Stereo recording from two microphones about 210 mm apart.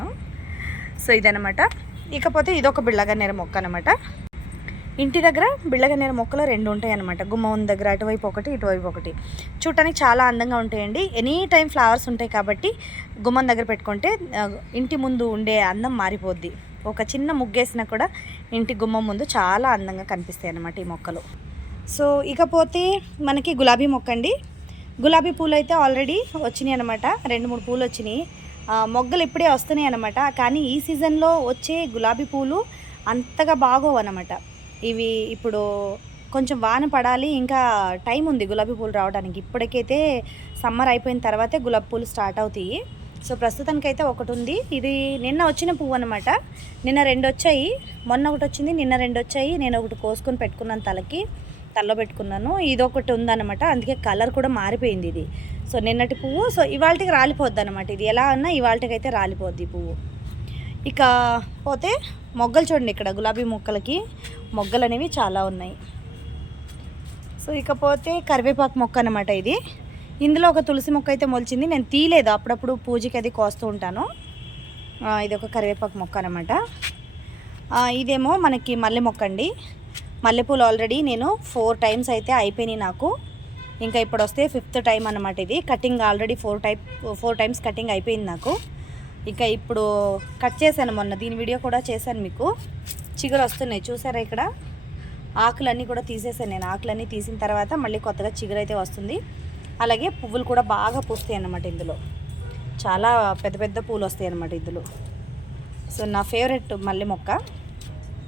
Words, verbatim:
So ఇదనమాట. ఇకపోతే ఇదొక బిళ్ళగన్నేరు మొక్క అనమాట. ఇంటి దగ్గర బిళ్ళగన్నేరు మొక్కలు రెండు ఉంటాయి అనమాట. గుమ్మం దగ్గర అటువైపు ఒకటి ఇటువైపు ఒకటి. చూడటానికి చాలా అందంగా ఉంటాయండి. ఎనీ టైం ఫ్లవర్స్ ఉంటాయి కాబట్టి గుమ్మం దగ్గర పెట్టుకుంటే ఇంటి ముందు ఉండే అందం మారిపోద్ది. ఒక చిన్న ముగ్గేసినా కూడా ఇంటి గుమ్మం ముందు చాలా అందంగా కనిపిస్తాయి అన్నమాట ఈ మొక్కలు. సో ఇకపోతే మనకి గులాబీ మొక్క అండి. గులాబీ పూలు అయితే ఆల్రెడీ వచ్చినాయి అనమాట. రెండు మూడు పూలు వచ్చినాయి. మొగ్గలు ఇప్పుడే వస్తున్నాయి అనమాట. కానీ ఈ సీజన్లో వచ్చే గులాబీ పూలు అంతగా బాగోవు అనమాట. ఇవి ఇప్పుడు కొంచెం వాన పడాలి, ఇంకా టైం ఉంది గులాబీ పూలు రావడానికి. ఇప్పటికైతే సమ్మర్ అయిపోయిన తర్వాతే గులాబీ పూలు స్టార్ట్ అవుతాయి. సో ప్రస్తుతానికైతే ఒకటి ఉంది. ఇది నిన్న వచ్చిన పువ్వు అనమాట. నిన్న రెండు వచ్చాయి, మొన్న ఒకటి వచ్చింది, నిన్న రెండు వచ్చాయి. నేను ఒకటి కోసుకొని పెట్టుకున్నాను, తలకి తలలో పెట్టుకున్నాను. ఇది ఒకటి ఉందన్నమాట. అందుకే కలర్ కూడా మారిపోయింది ఇది. సో నిన్నటి పువ్వు సో ఇవాళకి రాలిపోద్ది అనమాట. ఇది ఎలా అన్నా ఇవాళకి అయితే రాలిపోద్ది పువ్వు. ఇక పోతే మొగ్గలు చూడండి, ఇక్కడ గులాబీ మొక్కలకి మొగ్గలు అనేవి చాలా ఉన్నాయి. సో ఇకపోతే కరివేపాకు మొక్క అనమాట ఇది. ఇందులో ఒక తులసి మొక్క అయితే మొలిచింది. నేను తీయలేదు, అప్పుడప్పుడు పూజకి అది కోస్తూ ఉంటాను. ఇది ఒక కరివేపాకు మొక్క అనమాట. ఇదేమో మనకి మల్లె మొక్క అండి. మల్లెపూలు ఆల్రెడీ నేను ఫోర్ టైమ్స్ అయితే అయిపోయినాయి నాకు. ఇంకా ఇప్పుడు వస్తే ఫిఫ్త్ టైం అనమాట. ఇది cutting already four type four times cutting అయిపోయింది నాకు. ఇంకా ఇప్పుడు కట్ చేశాను మొన్న, దీని వీడియో కూడా చేశాను మీకు. చిగురు వస్తున్నాయి చూసారా, ఇక్కడ ఆకులన్నీ కూడా తీసేసాను నేను. ఆకులన్నీ తీసిన తర్వాత మళ్ళీ కొత్తగా చిగురు అయితే వస్తుంది. అలాగే పువ్వులు కూడా బాగా పూస్తాయి అన్నమాట. ఇందులో చాలా పెద్ద పెద్ద పూలు వస్తాయి అన్నమాట ఇందులో. సో నా ఫేవరెట్ మల్లె మొక్క.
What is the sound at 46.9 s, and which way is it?
A woman's voice, 5° right (ahead or behind).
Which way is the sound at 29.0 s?
Centre (ahead or behind).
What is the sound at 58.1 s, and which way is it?
A woman's voice, centre (ahead or behind).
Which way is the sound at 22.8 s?
Centre (ahead or behind).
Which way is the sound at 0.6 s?
10° right (ahead or behind).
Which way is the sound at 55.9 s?
5° right (ahead or behind).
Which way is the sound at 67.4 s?
10° left (ahead or behind).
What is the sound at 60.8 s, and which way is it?
A woman's voice, 5° right (ahead or behind).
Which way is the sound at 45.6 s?
40° right (ahead or behind).